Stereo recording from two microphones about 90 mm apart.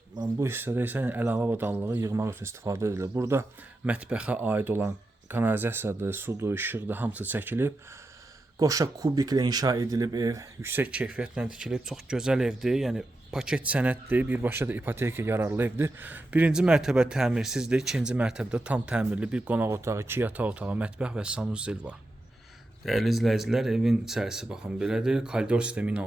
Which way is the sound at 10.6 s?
25° right (ahead or behind).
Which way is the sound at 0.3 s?
25° right (ahead or behind).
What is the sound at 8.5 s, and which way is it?
Speech, 40° right (ahead or behind).